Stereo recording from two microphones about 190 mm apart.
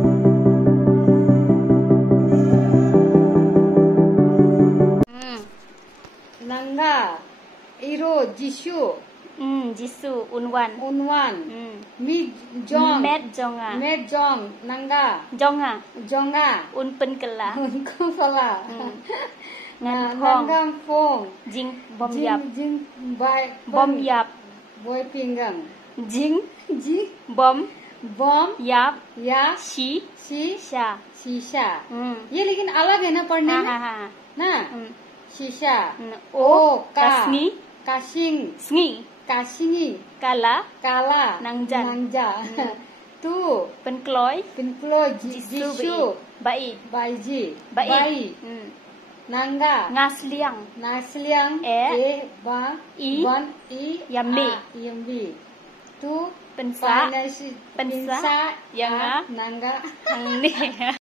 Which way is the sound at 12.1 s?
70° left (ahead or behind).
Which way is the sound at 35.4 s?
20° left (ahead or behind).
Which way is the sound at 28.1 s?
25° left (ahead or behind).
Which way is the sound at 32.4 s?
25° left (ahead or behind).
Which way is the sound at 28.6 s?
Centre (ahead or behind).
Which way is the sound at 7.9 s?
65° left (ahead or behind).